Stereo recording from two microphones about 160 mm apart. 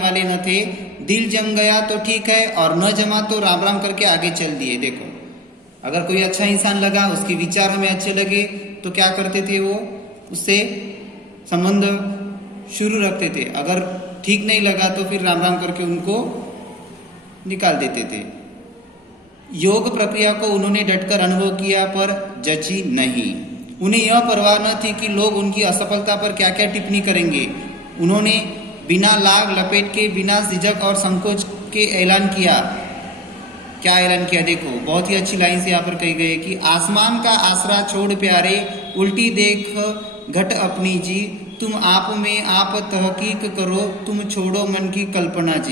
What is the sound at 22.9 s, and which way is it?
A man's voice, 60° right (ahead or behind).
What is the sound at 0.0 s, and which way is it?
A man's voice, 65° right (ahead or behind).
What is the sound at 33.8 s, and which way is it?
A man's voice, 70° right (ahead or behind).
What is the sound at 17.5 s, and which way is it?
A man's voice, 60° right (ahead or behind).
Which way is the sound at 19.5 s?
60° right (ahead or behind).